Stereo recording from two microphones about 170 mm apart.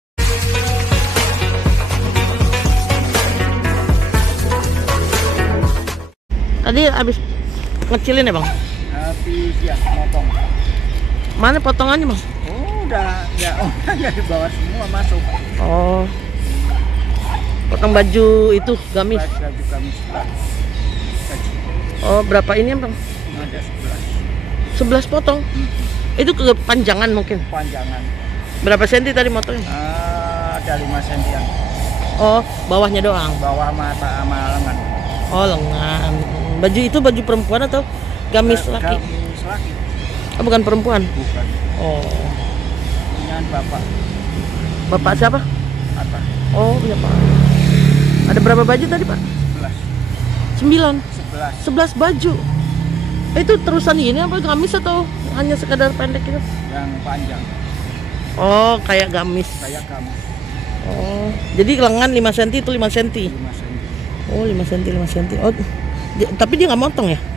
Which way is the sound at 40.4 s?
Centre (ahead or behind).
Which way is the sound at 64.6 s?
20° left (ahead or behind).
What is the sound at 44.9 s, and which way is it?
Speech, 15° right (ahead or behind).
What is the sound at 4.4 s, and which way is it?
Music, centre (ahead or behind).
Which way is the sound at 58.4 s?
5° right (ahead or behind).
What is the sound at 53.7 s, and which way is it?
Speech, 30° right (ahead or behind).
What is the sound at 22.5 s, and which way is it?
Speech, centre (ahead or behind).